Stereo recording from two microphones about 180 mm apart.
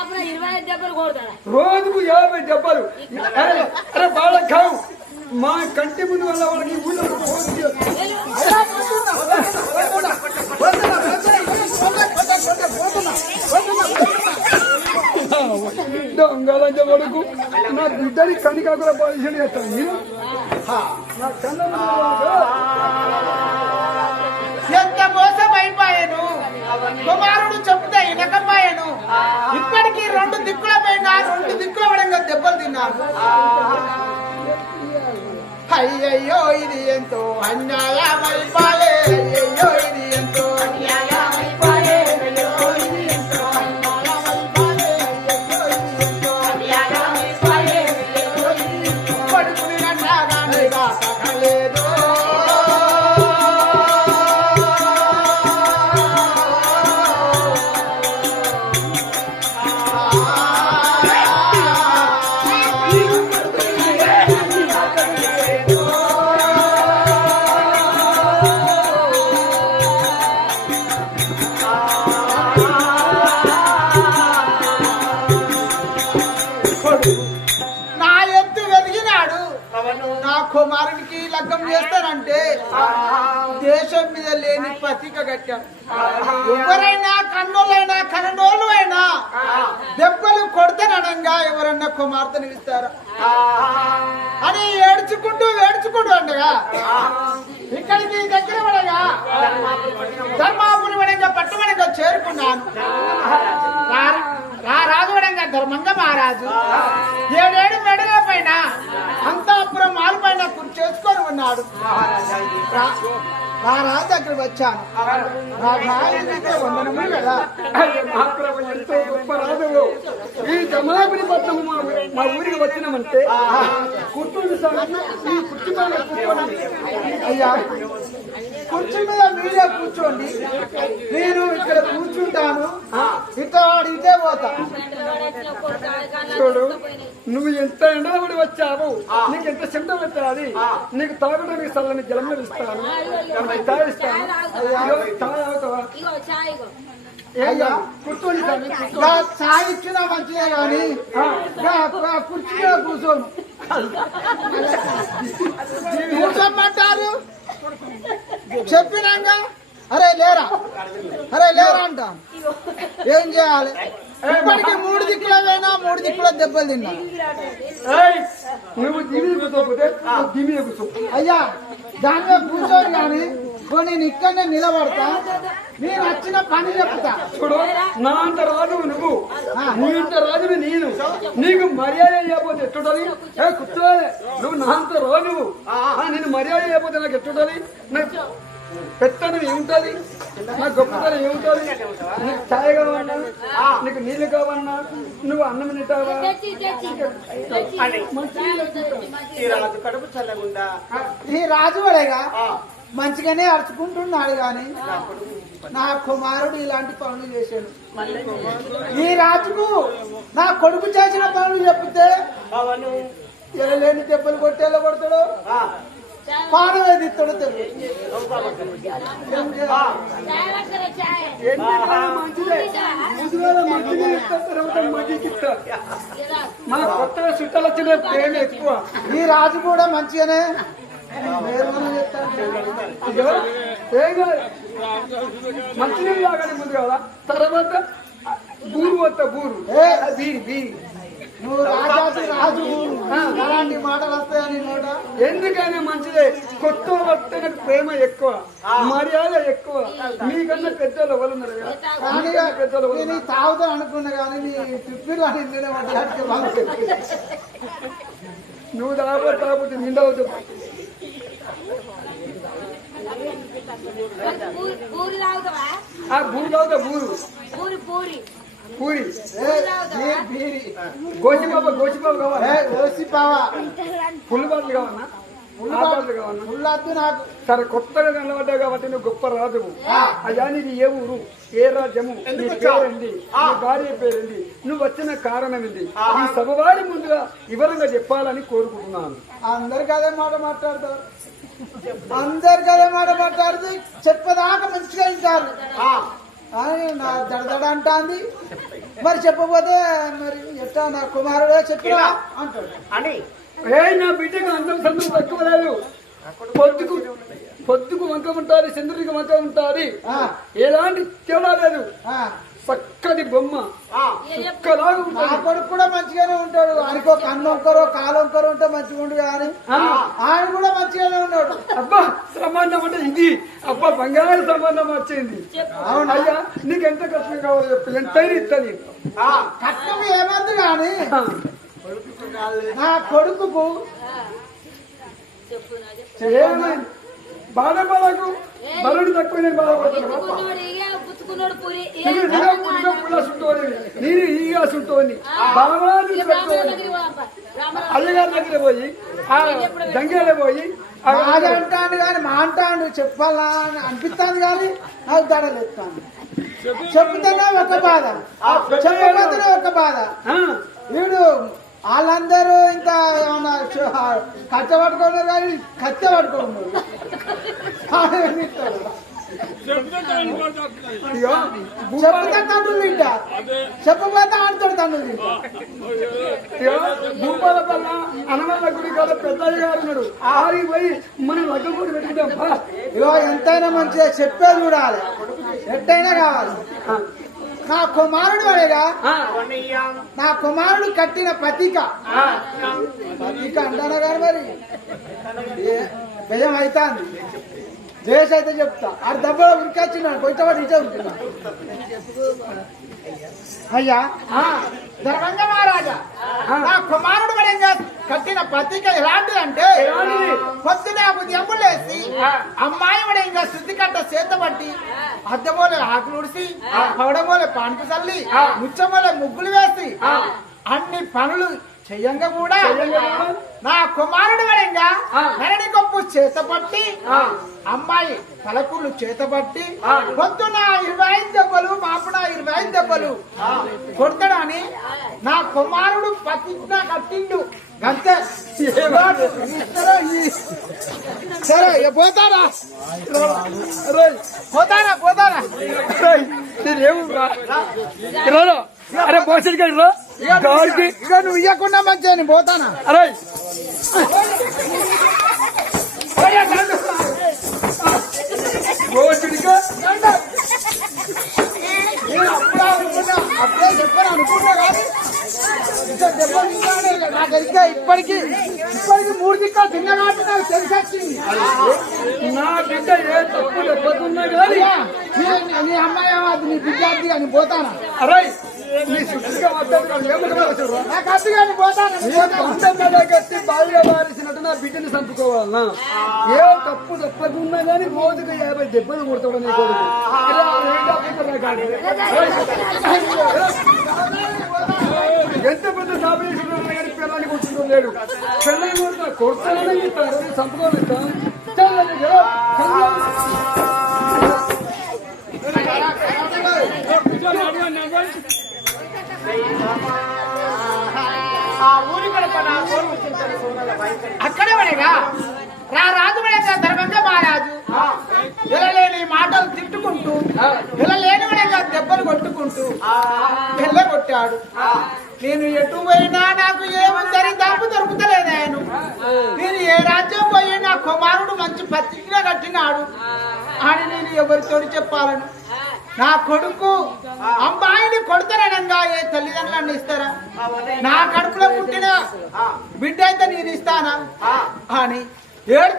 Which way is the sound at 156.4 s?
25° left (ahead or behind).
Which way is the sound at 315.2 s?
20° left (ahead or behind).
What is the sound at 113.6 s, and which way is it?
A woman's voice, 20° left (ahead or behind).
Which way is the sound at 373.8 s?
25° left (ahead or behind).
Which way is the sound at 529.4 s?
Centre (ahead or behind).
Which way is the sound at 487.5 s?
20° left (ahead or behind).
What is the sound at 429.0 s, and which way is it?
Speech, 15° left (ahead or behind).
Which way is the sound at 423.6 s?
10° left (ahead or behind).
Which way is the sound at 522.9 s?
15° left (ahead or behind).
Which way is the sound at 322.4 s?
5° right (ahead or behind).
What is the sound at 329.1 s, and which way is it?
A man's voice, 15° left (ahead or behind).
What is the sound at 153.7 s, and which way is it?
A woman's voice, 5° right (ahead or behind).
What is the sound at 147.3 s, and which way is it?
A woman's voice, centre (ahead or behind).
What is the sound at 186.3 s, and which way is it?
A man's voice, 5° left (ahead or behind).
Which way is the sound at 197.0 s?
5° right (ahead or behind).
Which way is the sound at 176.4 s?
25° left (ahead or behind).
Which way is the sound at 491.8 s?
15° left (ahead or behind).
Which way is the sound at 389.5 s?
10° left (ahead or behind).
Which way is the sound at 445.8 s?
15° left (ahead or behind).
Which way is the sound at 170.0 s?
15° left (ahead or behind).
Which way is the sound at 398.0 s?
20° left (ahead or behind).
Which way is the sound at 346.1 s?
30° left (ahead or behind).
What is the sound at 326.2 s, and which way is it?
Speech, 5° right (ahead or behind).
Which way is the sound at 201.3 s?
20° left (ahead or behind).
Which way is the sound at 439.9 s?
30° left (ahead or behind).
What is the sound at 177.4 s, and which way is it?
A man's voice, 10° left (ahead or behind).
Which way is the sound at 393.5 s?
25° left (ahead or behind).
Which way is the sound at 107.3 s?
5° left (ahead or behind).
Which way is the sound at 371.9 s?
20° left (ahead or behind).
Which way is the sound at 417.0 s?
10° left (ahead or behind).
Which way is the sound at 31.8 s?
5° left (ahead or behind).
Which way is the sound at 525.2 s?
Centre (ahead or behind).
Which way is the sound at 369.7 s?
50° left (ahead or behind).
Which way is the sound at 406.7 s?
15° left (ahead or behind).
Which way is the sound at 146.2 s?
30° left (ahead or behind).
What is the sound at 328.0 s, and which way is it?
Speech, centre (ahead or behind).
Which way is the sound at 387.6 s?
20° left (ahead or behind).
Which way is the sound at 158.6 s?
25° left (ahead or behind).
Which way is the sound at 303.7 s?
10° right (ahead or behind).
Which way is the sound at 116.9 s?
10° left (ahead or behind).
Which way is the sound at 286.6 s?
10° right (ahead or behind).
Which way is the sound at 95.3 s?
Centre (ahead or behind).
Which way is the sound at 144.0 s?
30° left (ahead or behind).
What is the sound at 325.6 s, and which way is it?
A man's voice, 20° left (ahead or behind).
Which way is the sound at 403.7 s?
20° left (ahead or behind).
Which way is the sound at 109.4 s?
10° left (ahead or behind).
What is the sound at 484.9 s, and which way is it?
Speech, 20° left (ahead or behind).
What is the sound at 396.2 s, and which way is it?
A man's voice, 20° left (ahead or behind).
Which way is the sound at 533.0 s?
30° left (ahead or behind).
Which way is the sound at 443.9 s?
20° left (ahead or behind).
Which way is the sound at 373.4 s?
45° left (ahead or behind).